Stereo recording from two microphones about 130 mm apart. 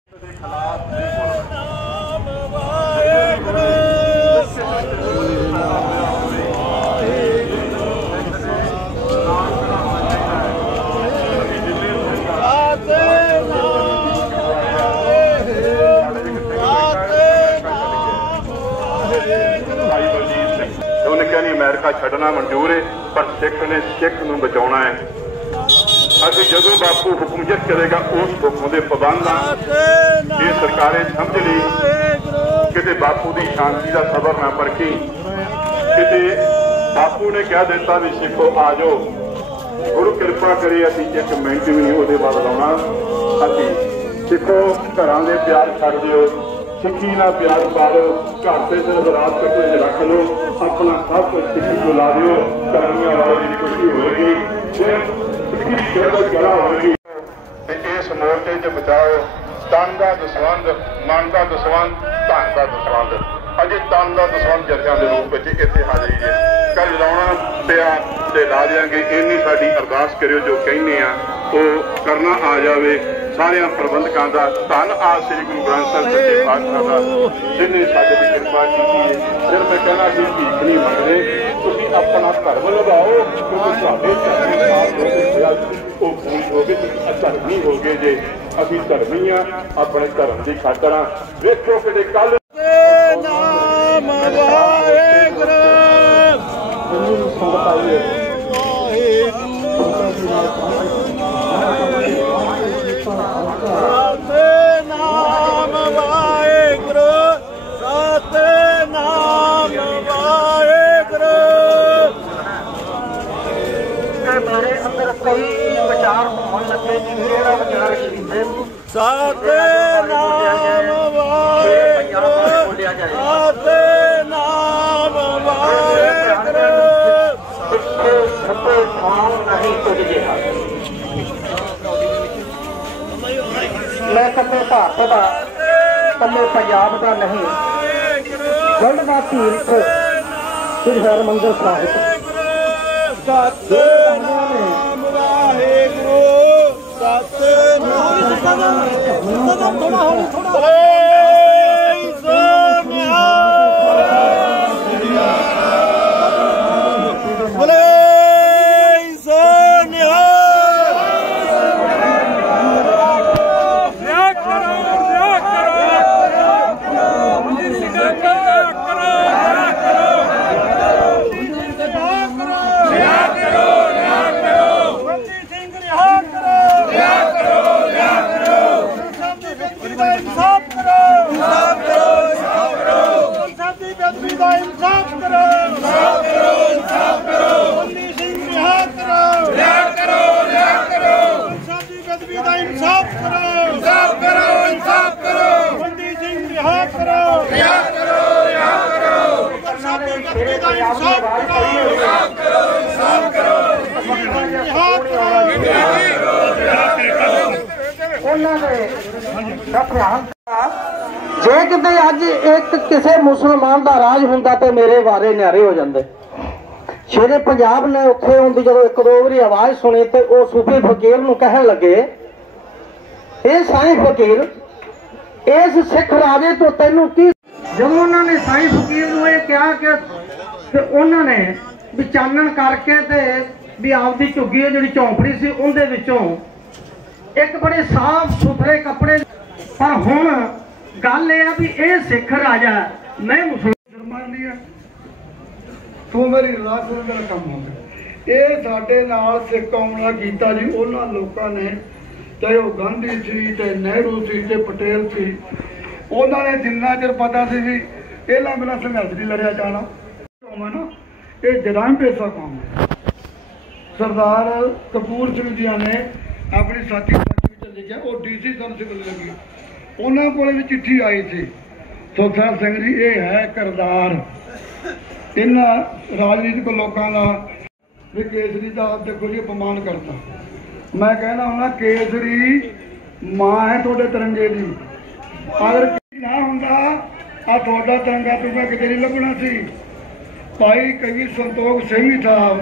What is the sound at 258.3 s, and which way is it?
A man's voice, 15° left (ahead or behind).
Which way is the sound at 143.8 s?
35° right (ahead or behind).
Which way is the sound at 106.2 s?
10° right (ahead or behind).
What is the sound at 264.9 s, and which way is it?
A man's voice, 45° left (ahead or behind).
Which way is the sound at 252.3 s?
55° right (ahead or behind).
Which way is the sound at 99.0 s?
90° left.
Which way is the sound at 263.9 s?
30° left (ahead or behind).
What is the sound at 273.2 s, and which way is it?
A woman's voice, 90° left.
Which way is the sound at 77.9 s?
80° right.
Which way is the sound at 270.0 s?
90° left.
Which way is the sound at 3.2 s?
25° left (ahead or behind).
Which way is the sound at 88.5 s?
60° right (ahead or behind).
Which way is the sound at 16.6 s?
90° left.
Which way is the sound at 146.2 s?
70° right (ahead or behind).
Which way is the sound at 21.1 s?
20° left (ahead or behind).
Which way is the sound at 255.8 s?
15° right (ahead or behind).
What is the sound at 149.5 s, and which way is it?
Speech, 45° right (ahead or behind).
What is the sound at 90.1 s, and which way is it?
A man's voice, 50° right (ahead or behind).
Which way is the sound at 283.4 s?
20° right (ahead or behind).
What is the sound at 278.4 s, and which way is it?
A man's voice, 55° left (ahead or behind).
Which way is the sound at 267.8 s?
50° left (ahead or behind).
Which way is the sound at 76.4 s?
25° right (ahead or behind).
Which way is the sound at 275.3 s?
70° left (ahead or behind).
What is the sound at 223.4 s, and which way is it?
Speech, 55° left (ahead or behind).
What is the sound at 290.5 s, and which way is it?
A man's voice, 70° left (ahead or behind).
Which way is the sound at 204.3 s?
35° right (ahead or behind).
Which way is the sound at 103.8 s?
20° right (ahead or behind).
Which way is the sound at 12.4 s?
90° left.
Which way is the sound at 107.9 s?
30° right (ahead or behind).